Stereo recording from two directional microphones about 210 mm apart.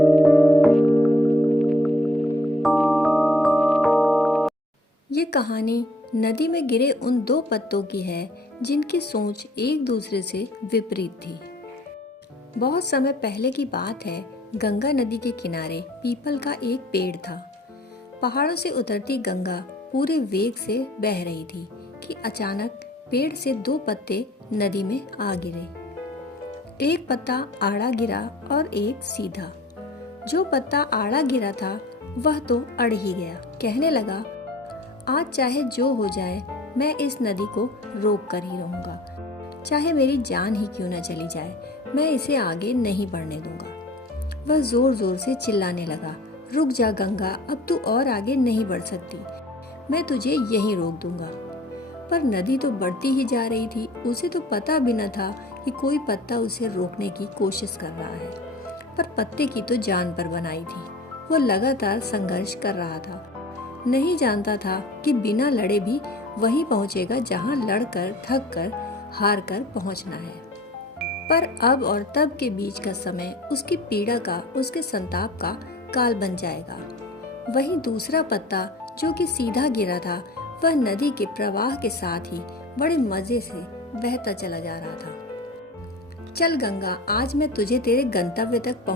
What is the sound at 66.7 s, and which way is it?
Speech, 45° left (ahead or behind).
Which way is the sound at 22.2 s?
50° left (ahead or behind).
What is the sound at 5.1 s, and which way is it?
Speech, 50° left (ahead or behind).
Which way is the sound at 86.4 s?
50° left (ahead or behind).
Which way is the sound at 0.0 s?
Centre (ahead or behind).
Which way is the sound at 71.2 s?
50° left (ahead or behind).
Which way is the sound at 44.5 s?
50° left (ahead or behind).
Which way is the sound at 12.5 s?
50° left (ahead or behind).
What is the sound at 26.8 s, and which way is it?
Speech, 50° left (ahead or behind).